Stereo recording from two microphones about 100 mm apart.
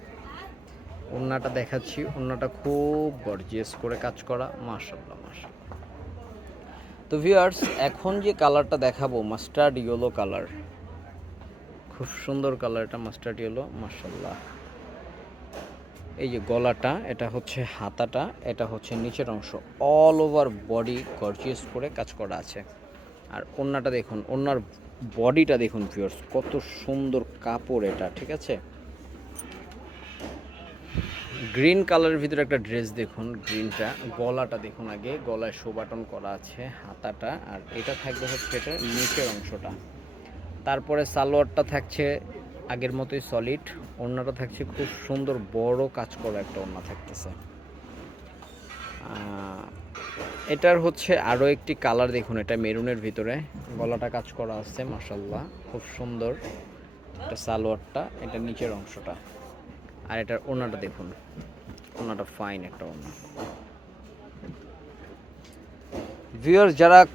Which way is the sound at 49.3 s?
10° right (ahead or behind).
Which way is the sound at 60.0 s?
10° right (ahead or behind).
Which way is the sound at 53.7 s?
15° left (ahead or behind).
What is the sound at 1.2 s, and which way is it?
Speech, 10° right (ahead or behind).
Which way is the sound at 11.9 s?
15° right (ahead or behind).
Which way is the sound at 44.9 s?
20° right (ahead or behind).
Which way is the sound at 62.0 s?
15° right (ahead or behind).